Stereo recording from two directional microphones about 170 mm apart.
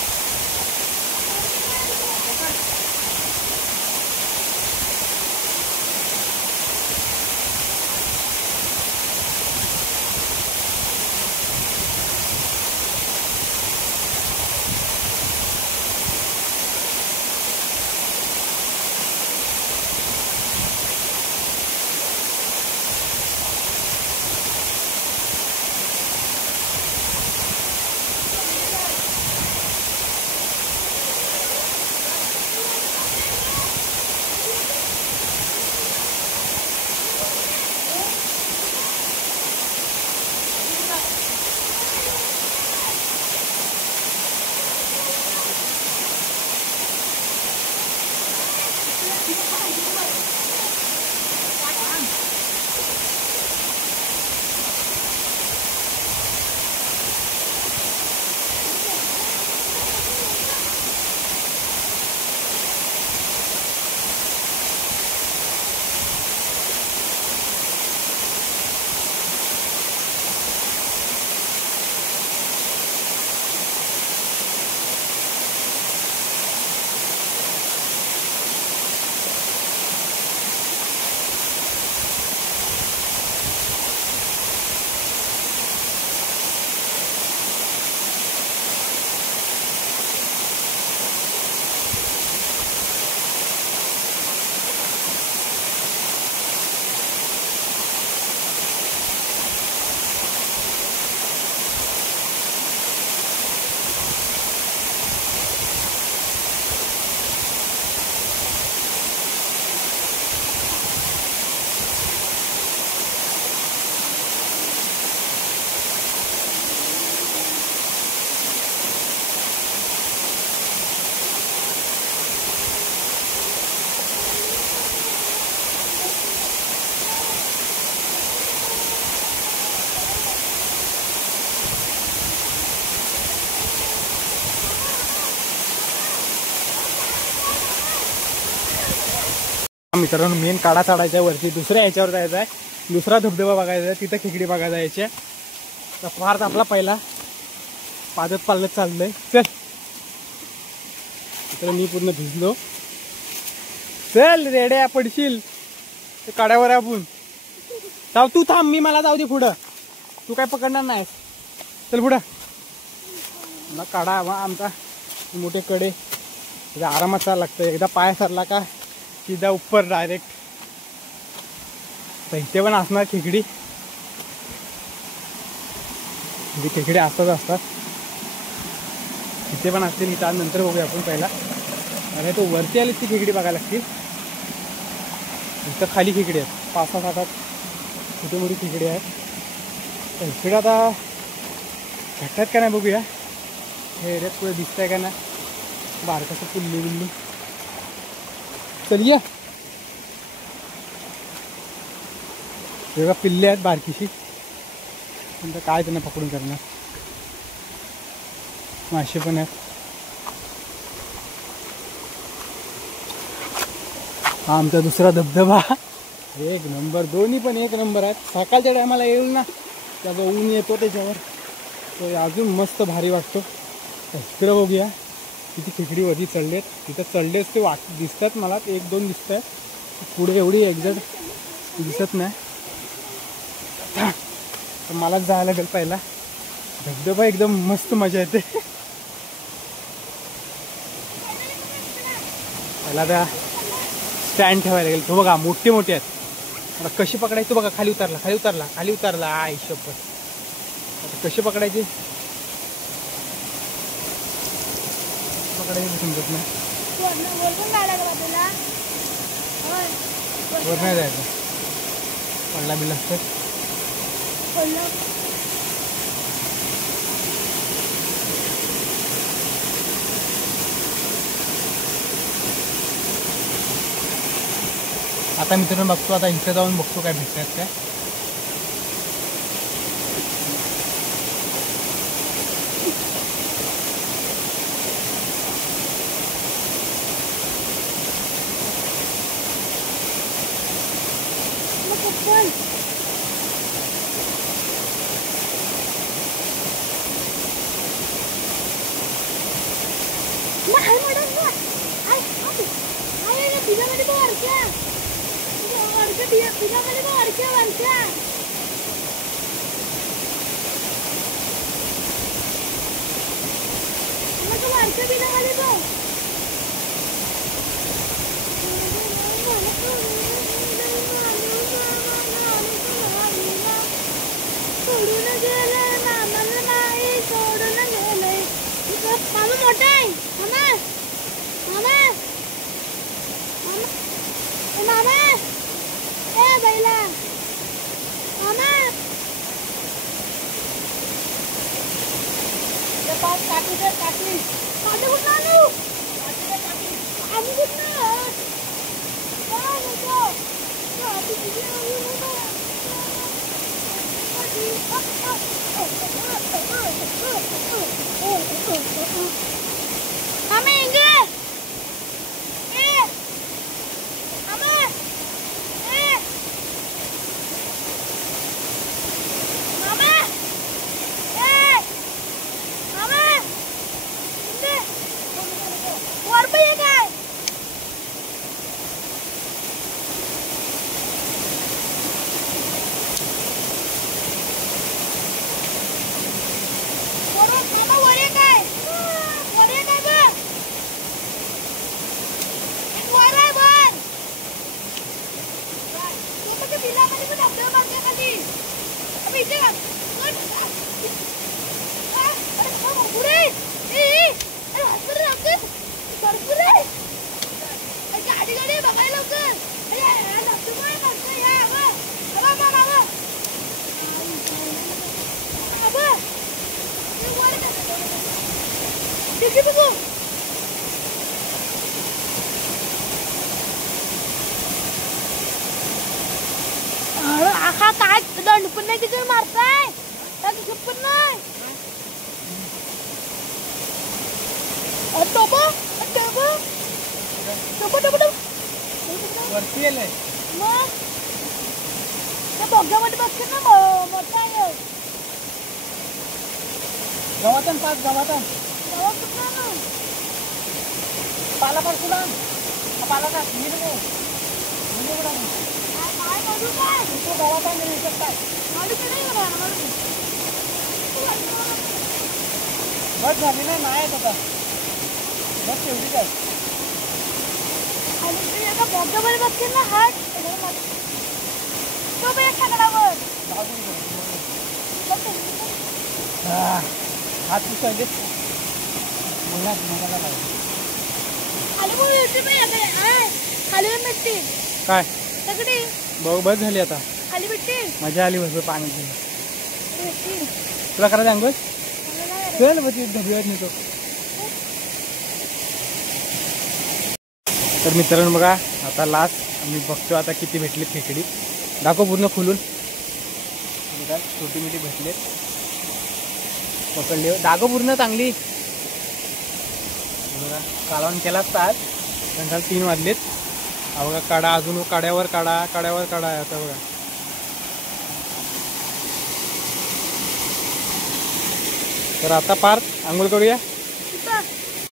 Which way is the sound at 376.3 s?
15° right (ahead or behind).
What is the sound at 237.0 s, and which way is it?
Speech, 20° left (ahead or behind).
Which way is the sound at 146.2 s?
15° left (ahead or behind).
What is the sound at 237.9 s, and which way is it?
Speech, centre (ahead or behind).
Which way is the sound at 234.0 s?
5° left (ahead or behind).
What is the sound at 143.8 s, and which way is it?
Speech, 15° right (ahead or behind).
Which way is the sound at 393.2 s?
55° left (ahead or behind).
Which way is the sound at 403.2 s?
55° left (ahead or behind).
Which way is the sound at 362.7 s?
25° right (ahead or behind).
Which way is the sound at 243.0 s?
10° left (ahead or behind).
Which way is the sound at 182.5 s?
30° right (ahead or behind).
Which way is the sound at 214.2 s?
15° left (ahead or behind).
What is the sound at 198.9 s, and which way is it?
Speech, 25° left (ahead or behind).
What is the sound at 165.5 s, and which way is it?
Speech, 25° left (ahead or behind).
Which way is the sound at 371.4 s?
15° right (ahead or behind).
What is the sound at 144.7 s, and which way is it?
Speech, 5° left (ahead or behind).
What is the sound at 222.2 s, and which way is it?
Speech, 45° left (ahead or behind).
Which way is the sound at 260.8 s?
10° left (ahead or behind).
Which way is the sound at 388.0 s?
55° left (ahead or behind).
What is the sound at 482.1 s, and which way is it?
Speech, 70° left (ahead or behind).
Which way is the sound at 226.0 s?
40° left (ahead or behind).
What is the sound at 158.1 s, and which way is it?
Speech, 10° left (ahead or behind).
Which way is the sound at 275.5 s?
5° left (ahead or behind).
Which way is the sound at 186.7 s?
10° left (ahead or behind).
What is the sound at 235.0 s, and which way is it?
Speech, 25° left (ahead or behind).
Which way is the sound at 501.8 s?
5° right (ahead or behind).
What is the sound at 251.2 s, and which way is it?
Speech, 5° left (ahead or behind).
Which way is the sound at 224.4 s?
35° left (ahead or behind).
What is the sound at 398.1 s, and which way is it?
Speech, 55° left (ahead or behind).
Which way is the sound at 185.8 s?
Centre (ahead or behind).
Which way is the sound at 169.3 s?
5° left (ahead or behind).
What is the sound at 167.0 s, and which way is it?
Speech, 15° left (ahead or behind).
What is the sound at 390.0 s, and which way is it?
Waterfall, 55° left (ahead or behind).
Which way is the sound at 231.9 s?
15° left (ahead or behind).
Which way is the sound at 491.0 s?
15° left (ahead or behind).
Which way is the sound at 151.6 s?
35° left (ahead or behind).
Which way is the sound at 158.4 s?
30° left (ahead or behind).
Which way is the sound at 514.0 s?
Centre (ahead or behind).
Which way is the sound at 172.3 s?
10° left (ahead or behind).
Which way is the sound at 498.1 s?
Centre (ahead or behind).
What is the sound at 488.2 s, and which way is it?
Speech, 5° left (ahead or behind).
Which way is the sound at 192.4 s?
Centre (ahead or behind).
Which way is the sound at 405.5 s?
55° left (ahead or behind).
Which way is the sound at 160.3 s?
20° left (ahead or behind).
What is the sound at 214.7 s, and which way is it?
Speech, 15° left (ahead or behind).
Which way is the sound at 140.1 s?
15° left (ahead or behind).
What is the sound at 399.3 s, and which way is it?
Speech, 55° left (ahead or behind).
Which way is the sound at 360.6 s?
35° right (ahead or behind).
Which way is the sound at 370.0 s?
30° right (ahead or behind).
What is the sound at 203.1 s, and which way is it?
Speech, 20° left (ahead or behind).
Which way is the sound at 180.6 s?
15° right (ahead or behind).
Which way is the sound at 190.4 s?
10° right (ahead or behind).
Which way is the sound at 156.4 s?
Centre (ahead or behind).